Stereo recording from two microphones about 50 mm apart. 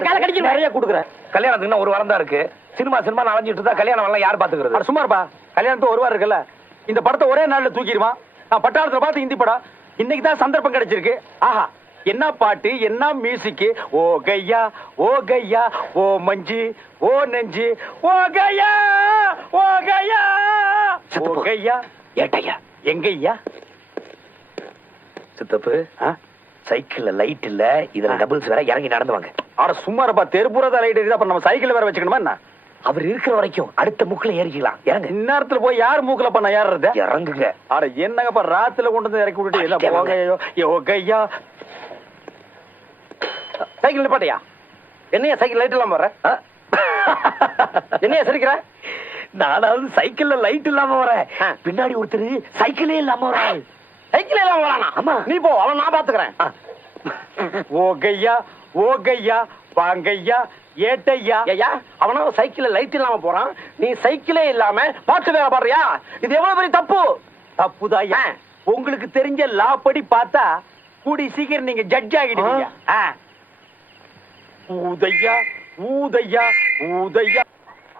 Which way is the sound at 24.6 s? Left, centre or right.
Right.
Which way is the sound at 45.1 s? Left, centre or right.
Right.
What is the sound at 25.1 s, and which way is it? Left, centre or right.
Speech, right.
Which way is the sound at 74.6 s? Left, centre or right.
Right.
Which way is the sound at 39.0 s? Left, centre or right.
Right.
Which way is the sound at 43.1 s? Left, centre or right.
Right.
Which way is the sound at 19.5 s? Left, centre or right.
Right.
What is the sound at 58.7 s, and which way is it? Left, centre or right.
A man's voice, right.